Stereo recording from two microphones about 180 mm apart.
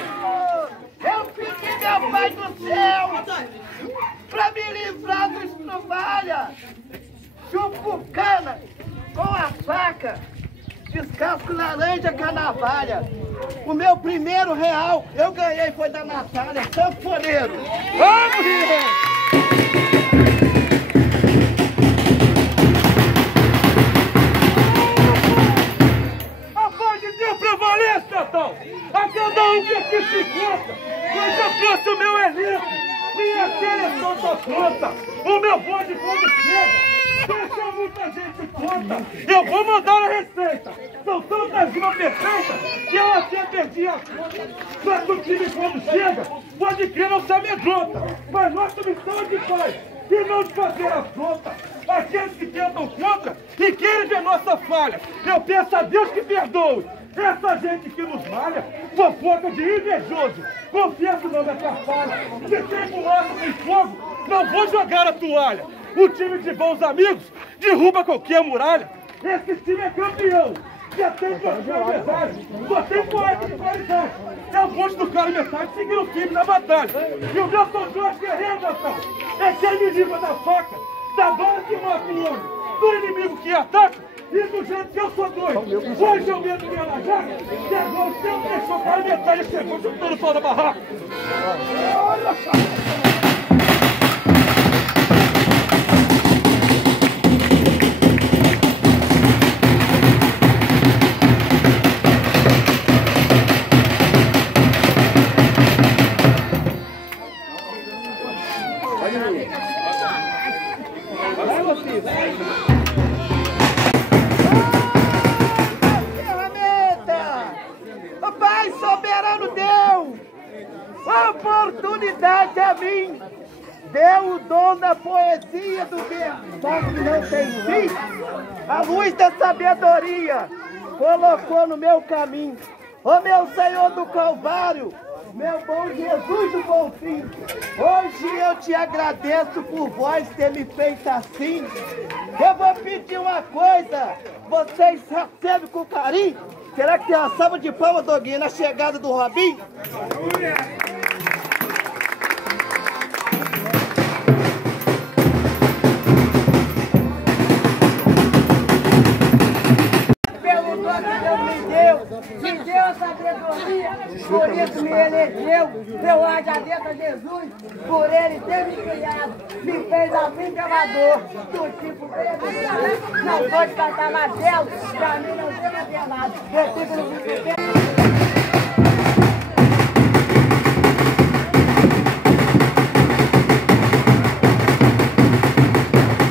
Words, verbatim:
Eu pedi meu Pai do céu para me livrar do estrovalha, chupo cana com a faca, descasco laranja com a navalha. O meu primeiro real eu ganhei foi da Natália, sanfoneiro. Vamos, gente! A cada um que aqui se conta, pois eu trouxe o meu elenco, minha seleção tá pronta, o meu bonde quando chega, deixa muita gente pronta, eu vou mandar a receita, são tantas uma perfeita que eu até perdi a conta, só que o time quando chega, pode crer não se amedronta, mas nossa missão é de paz, e não de fazer a afronta. Aqueles que tentam contra e querem ver nossa falha, eu peço a Deus que perdoe. Essa gente que nos malha, fofoca de invejoso, confesso não me atrapalha. Se tem fumaça, tem fogo, não vou jogar a toalha. O time de bons amigos derruba qualquer muralha. Esse time é campeão, já tem troféu metade, só tem poeta de qualidade. É o ponte do cara metade, seguindo o time na batalha. E o meu São Jorge Guerreiro, Natal, é quem me livra da faca, da bala que mata o homem, do inimigo que ataca. E do jeito que eu sou doido, hoje eu meto minha lajaca, chegou o seu deixou para a metade, chegou juntando o pau da barraca. Olha só! Vai, você, vai! Pai soberano deu oportunidade a mim, deu o dom da poesia do verso, que não tem fim, a luz da sabedoria colocou no meu caminho. Ó meu Senhor do Calvário, meu bom Jesus do bom fim, hoje eu te agradeço por vós ter me feito assim. Eu vou pedir uma coisa, vocês recebem com carinho? Será que tem uma salva de palmas, Doguinho, na chegada do Robinho? Perguntou a que Deus me deu, me deu a sabedoria, por isso me elegeu. Eu agradeço a Jesus por ele ter me criado, me fez assim amador, do tipo dele. Não sou de cantar martelo, pra mim não tem mais nada. Eu fico no bico.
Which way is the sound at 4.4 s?
5° left (ahead or behind).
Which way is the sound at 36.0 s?
40° left (ahead or behind).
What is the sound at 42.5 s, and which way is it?
A child's voice, 50° right (ahead or behind).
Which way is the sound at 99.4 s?
Centre (ahead or behind).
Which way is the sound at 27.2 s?
15° left (ahead or behind).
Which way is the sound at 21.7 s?
30° right (ahead or behind).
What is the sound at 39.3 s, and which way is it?
Speech, centre (ahead or behind).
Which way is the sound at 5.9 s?
Centre (ahead or behind).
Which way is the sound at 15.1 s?
15° left (ahead or behind).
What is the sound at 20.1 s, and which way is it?
Music, 65° right (ahead or behind).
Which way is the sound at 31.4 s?
10° left (ahead or behind).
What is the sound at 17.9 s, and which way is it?
Speech, 10° right (ahead or behind).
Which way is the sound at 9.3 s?
5° right (ahead or behind).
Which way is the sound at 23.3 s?
5° left (ahead or behind).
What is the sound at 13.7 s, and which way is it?
Speech, centre (ahead or behind).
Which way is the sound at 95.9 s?
20° right (ahead or behind).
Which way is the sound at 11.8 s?
Centre (ahead or behind).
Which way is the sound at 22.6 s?
15° right (ahead or behind).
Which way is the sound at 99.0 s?
20° right (ahead or behind).